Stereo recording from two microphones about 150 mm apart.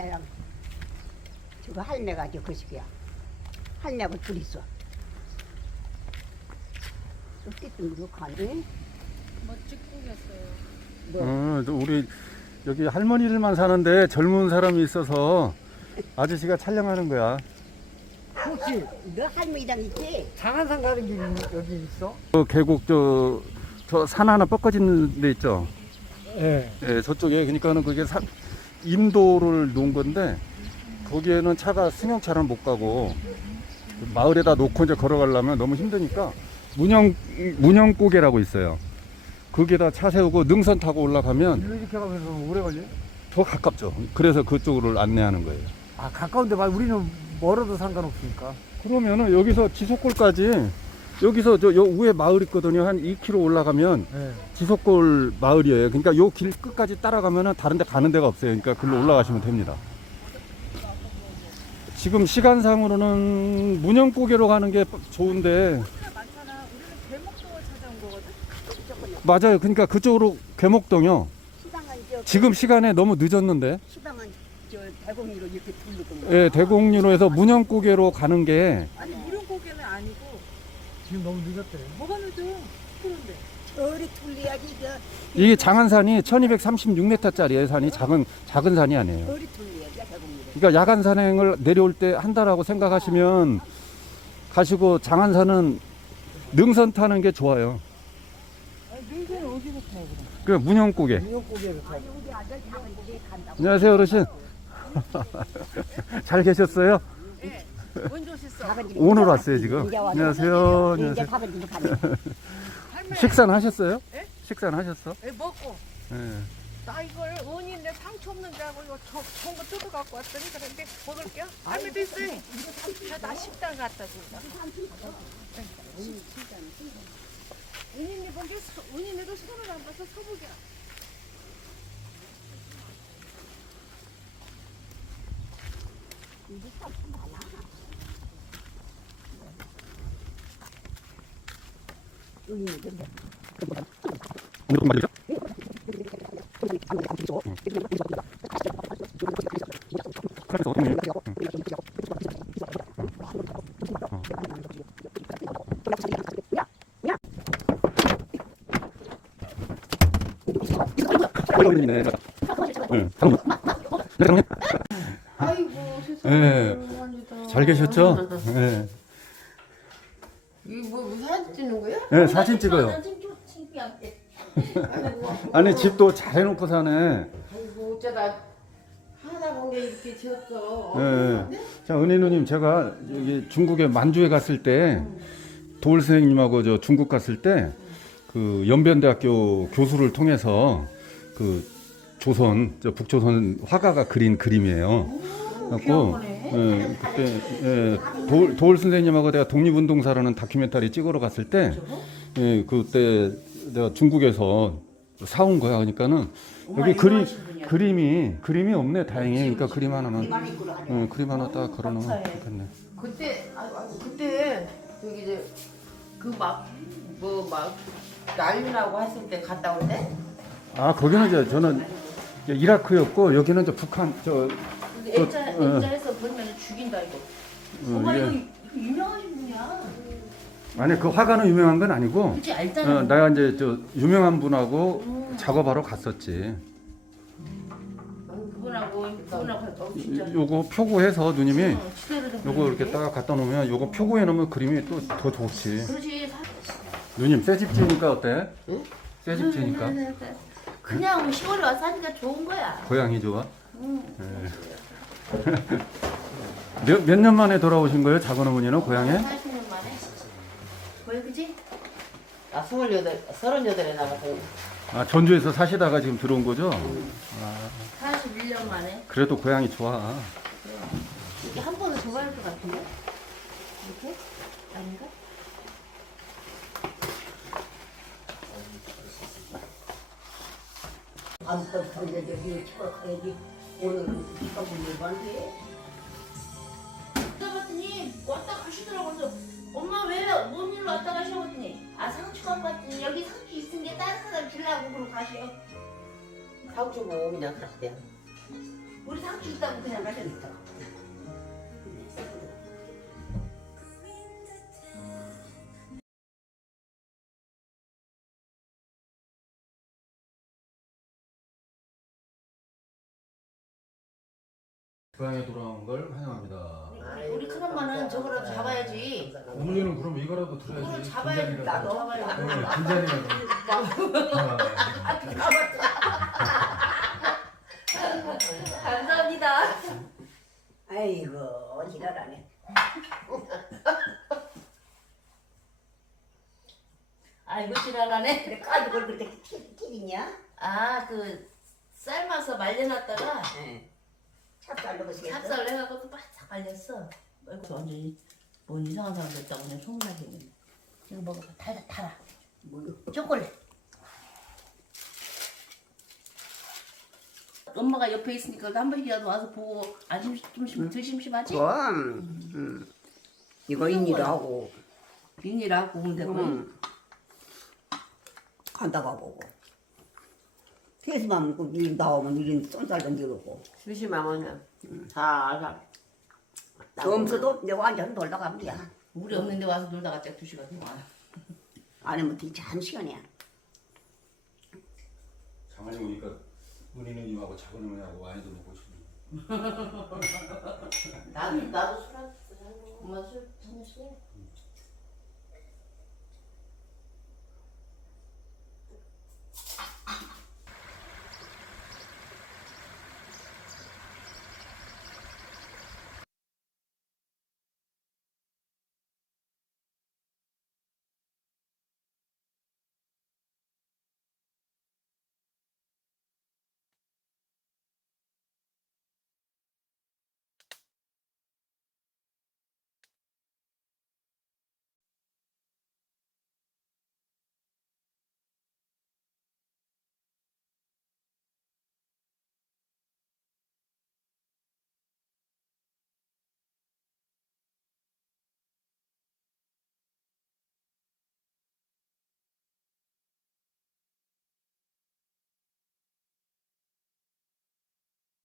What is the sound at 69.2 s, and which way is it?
Speech, 45° left (ahead or behind).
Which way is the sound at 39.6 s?
65° left (ahead or behind).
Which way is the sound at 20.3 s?
75° left (ahead or behind).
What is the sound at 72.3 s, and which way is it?
Speech, 55° left (ahead or behind).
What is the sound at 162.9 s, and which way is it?
Speech, 35° left (ahead or behind).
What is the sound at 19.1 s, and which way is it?
Speech, 55° right (ahead or behind).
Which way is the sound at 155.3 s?
Centre (ahead or behind).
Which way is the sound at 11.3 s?
10° left (ahead or behind).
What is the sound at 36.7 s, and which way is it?
Speech, 45° left (ahead or behind).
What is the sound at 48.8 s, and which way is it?
Speech, 60° left (ahead or behind).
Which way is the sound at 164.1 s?
35° left (ahead or behind).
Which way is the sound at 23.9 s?
15° left (ahead or behind).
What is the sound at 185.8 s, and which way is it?
Speech, 55° left (ahead or behind).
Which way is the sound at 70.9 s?
45° left (ahead or behind).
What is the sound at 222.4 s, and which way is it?
Speech, 5° left (ahead or behind).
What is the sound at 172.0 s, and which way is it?
Speech, 20° left (ahead or behind).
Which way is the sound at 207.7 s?
5° left (ahead or behind).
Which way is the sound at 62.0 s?
45° left (ahead or behind).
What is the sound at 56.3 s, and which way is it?
Speech, 35° left (ahead or behind).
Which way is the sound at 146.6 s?
5° left (ahead or behind).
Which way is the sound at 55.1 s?
40° left (ahead or behind).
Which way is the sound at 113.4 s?
30° left (ahead or behind).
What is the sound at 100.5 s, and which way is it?
Speech, 5° left (ahead or behind).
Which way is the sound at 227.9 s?
15° left (ahead or behind).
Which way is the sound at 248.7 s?
40° left (ahead or behind).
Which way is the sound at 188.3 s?
45° left (ahead or behind).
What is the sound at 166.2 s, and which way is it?
Speech, 35° left (ahead or behind).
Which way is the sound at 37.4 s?
90° left.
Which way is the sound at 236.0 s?
Centre (ahead or behind).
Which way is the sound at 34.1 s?
25° left (ahead or behind).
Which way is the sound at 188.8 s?
50° left (ahead or behind).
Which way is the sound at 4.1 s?
5° left (ahead or behind).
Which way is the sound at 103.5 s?
30° left (ahead or behind).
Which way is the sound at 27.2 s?
45° left (ahead or behind).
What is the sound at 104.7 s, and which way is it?
Speech, 25° left (ahead or behind).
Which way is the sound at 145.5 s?
5° left (ahead or behind).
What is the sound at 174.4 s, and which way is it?
Speech, 35° left (ahead or behind).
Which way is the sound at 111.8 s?
30° left (ahead or behind).